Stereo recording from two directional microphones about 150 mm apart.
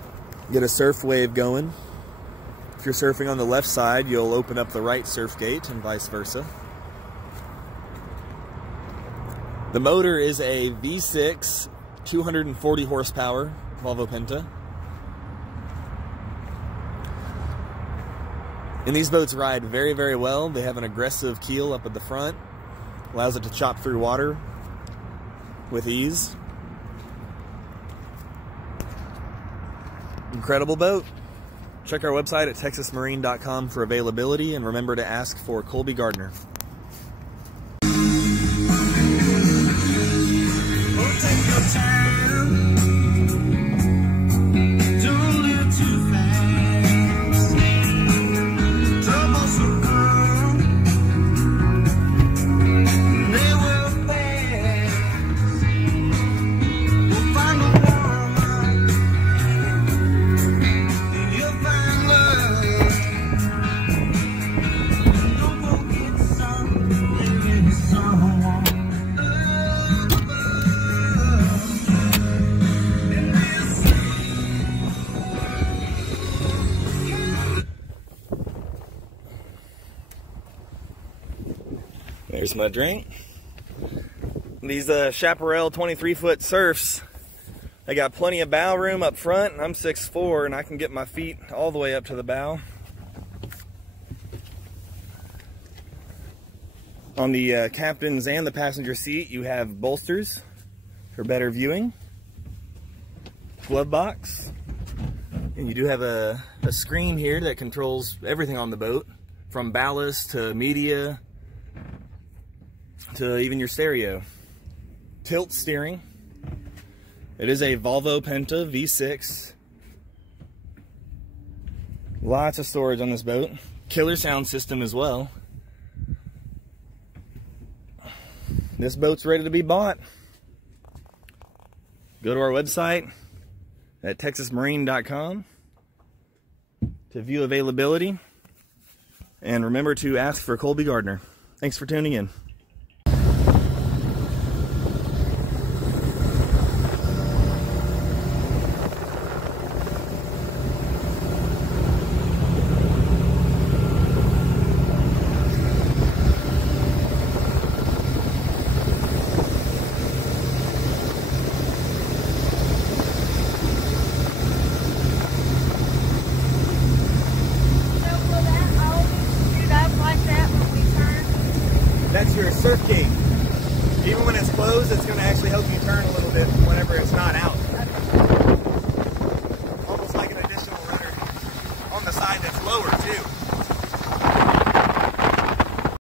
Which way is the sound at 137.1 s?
Centre (ahead or behind).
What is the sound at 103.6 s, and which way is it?
Speech, centre (ahead or behind).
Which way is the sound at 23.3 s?
30° right (ahead or behind).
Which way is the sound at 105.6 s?
20° right (ahead or behind).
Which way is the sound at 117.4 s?
30° right (ahead or behind).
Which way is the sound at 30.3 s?
20° right (ahead or behind).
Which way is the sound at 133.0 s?
25° right (ahead or behind).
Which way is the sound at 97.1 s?
15° right (ahead or behind).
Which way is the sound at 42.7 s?
10° left (ahead or behind).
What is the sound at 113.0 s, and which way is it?
Speech, 20° right (ahead or behind).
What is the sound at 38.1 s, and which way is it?
Music, 30° left (ahead or behind).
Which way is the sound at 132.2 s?
Centre (ahead or behind).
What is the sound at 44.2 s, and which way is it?
Music, 10° left (ahead or behind).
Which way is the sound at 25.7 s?
30° right (ahead or behind).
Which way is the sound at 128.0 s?
35° right (ahead or behind).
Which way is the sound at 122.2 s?
15° right (ahead or behind).